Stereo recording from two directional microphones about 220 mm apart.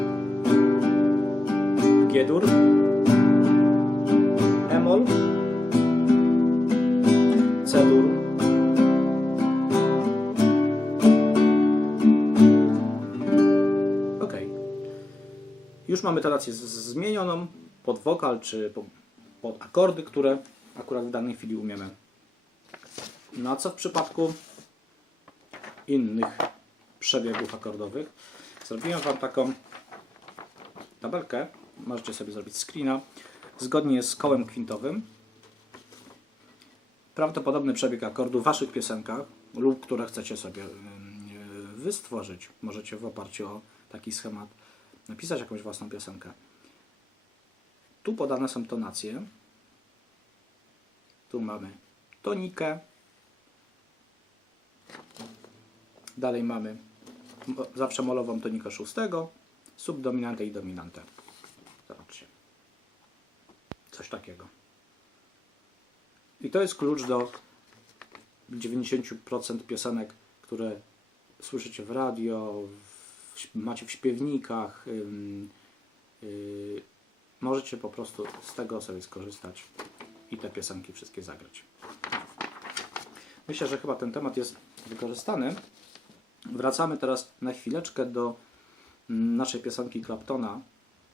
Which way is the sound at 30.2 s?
25° left (ahead or behind).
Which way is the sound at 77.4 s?
5° left (ahead or behind).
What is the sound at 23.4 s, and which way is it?
Speech, 10° left (ahead or behind).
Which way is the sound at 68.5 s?
5° left (ahead or behind).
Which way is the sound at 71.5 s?
5° left (ahead or behind).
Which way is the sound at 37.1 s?
5° left (ahead or behind).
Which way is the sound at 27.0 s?
5° left (ahead or behind).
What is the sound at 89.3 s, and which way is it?
Speech, 5° left (ahead or behind).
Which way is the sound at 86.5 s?
10° left (ahead or behind).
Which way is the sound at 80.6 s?
5° left (ahead or behind).